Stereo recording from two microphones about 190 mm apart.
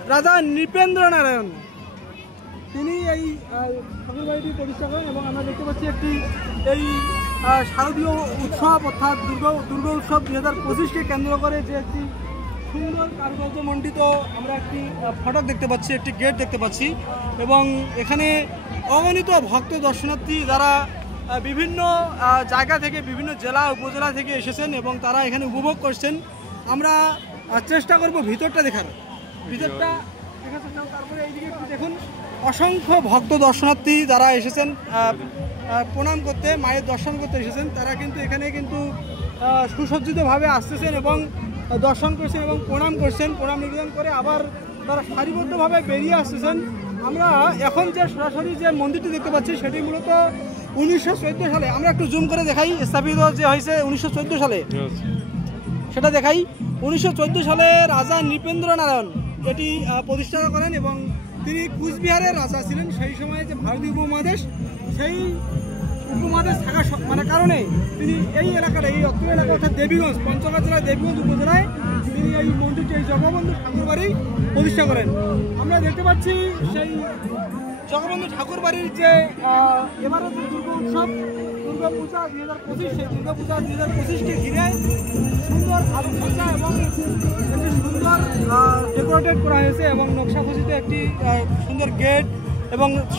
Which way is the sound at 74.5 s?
70° right (ahead or behind).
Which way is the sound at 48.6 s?
60° right (ahead or behind).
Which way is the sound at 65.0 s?
75° right (ahead or behind).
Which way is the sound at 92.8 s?
40° right (ahead or behind).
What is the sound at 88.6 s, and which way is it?
Jingle bell, 30° right (ahead or behind).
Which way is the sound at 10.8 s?
25° right (ahead or behind).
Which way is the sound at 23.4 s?
25° right (ahead or behind).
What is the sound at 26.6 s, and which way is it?
Speech, 65° right (ahead or behind).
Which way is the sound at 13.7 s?
45° right (ahead or behind).